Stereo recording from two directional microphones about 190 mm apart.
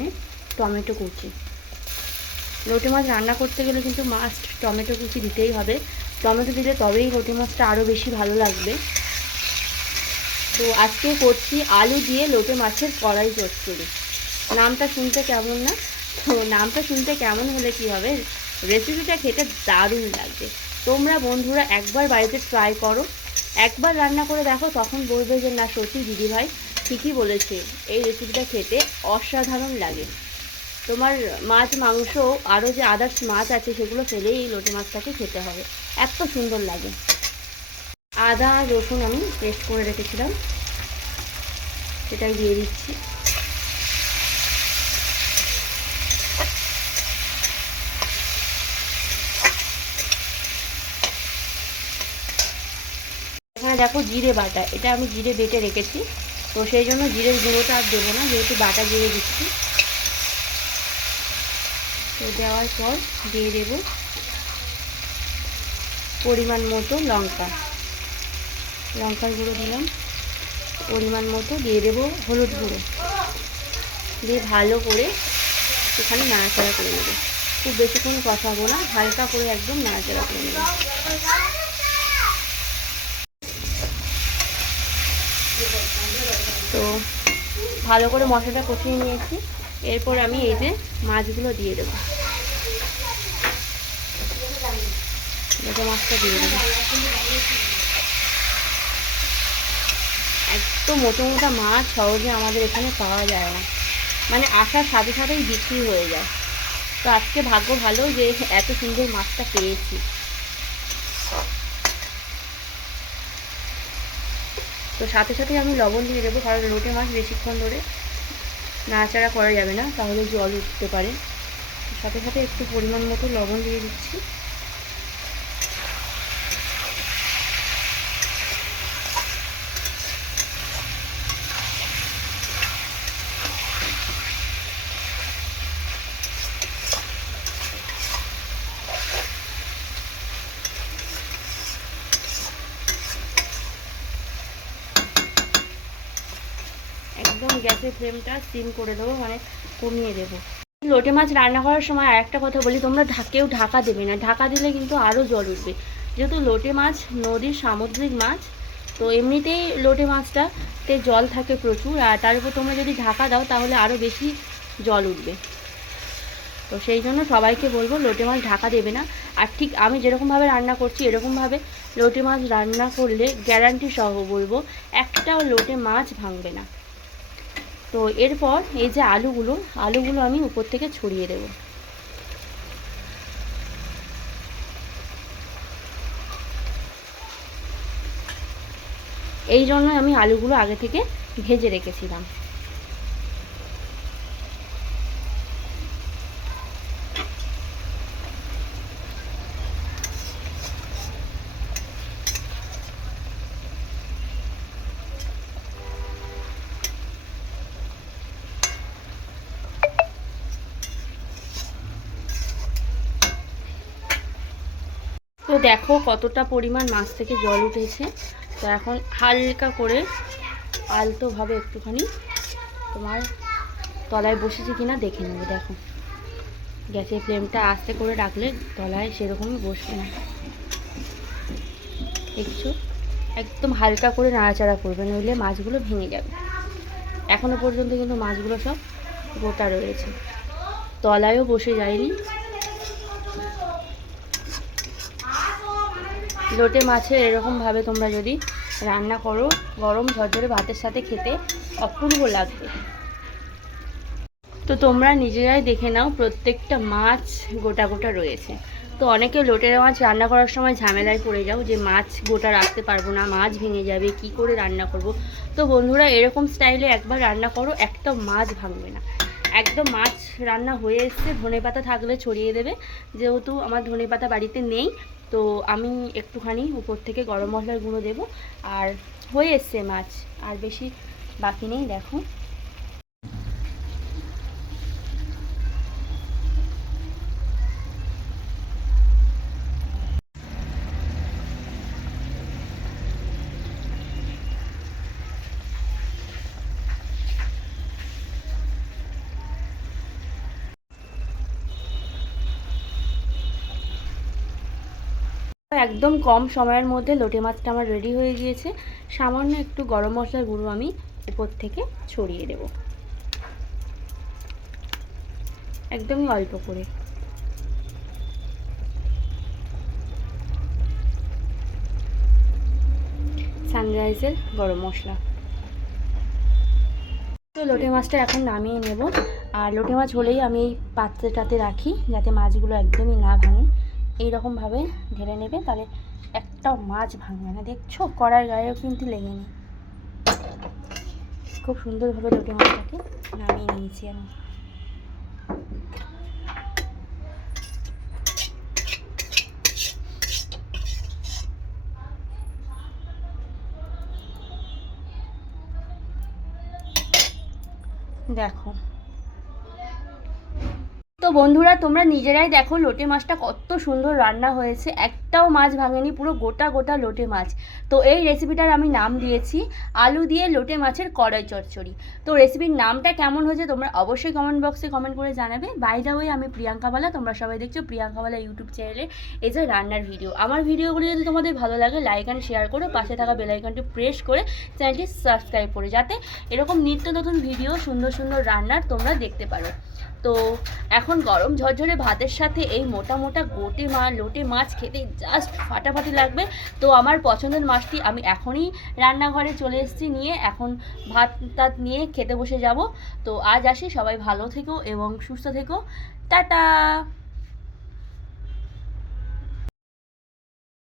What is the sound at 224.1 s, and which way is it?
Speech, 25° left (ahead or behind).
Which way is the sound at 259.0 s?
30° left (ahead or behind).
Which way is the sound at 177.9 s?
30° left (ahead or behind).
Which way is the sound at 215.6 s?
30° left (ahead or behind).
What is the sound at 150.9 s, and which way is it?
Speech, 35° left (ahead or behind).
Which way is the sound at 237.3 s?
25° left (ahead or behind).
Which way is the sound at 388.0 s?
30° left (ahead or behind).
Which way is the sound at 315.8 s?
25° left (ahead or behind).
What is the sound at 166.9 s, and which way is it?
Speech, 30° left (ahead or behind).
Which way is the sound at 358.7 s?
25° left (ahead or behind).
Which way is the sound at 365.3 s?
15° left (ahead or behind).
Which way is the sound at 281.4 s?
15° left (ahead or behind).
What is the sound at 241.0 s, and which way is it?
Speech, 25° left (ahead or behind).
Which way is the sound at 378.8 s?
35° left (ahead or behind).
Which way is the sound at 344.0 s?
35° left (ahead or behind).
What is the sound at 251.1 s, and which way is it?
Dishes, 15° left (ahead or behind).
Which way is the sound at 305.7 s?
30° left (ahead or behind).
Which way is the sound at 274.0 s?
45° left (ahead or behind).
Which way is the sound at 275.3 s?
30° left (ahead or behind).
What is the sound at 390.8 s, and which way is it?
A woman's voice, 30° left (ahead or behind).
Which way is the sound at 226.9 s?
25° left (ahead or behind).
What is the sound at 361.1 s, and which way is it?
Speech, 15° left (ahead or behind).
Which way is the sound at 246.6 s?
25° left (ahead or behind).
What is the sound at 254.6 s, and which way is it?
A woman's voice, 35° left (ahead or behind).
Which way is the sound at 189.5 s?
25° left (ahead or behind).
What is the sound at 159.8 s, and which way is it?
Speech, 30° left (ahead or behind).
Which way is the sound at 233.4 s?
25° left (ahead or behind).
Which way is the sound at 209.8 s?
50° left (ahead or behind).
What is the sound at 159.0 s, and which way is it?
Speech, 25° left (ahead or behind).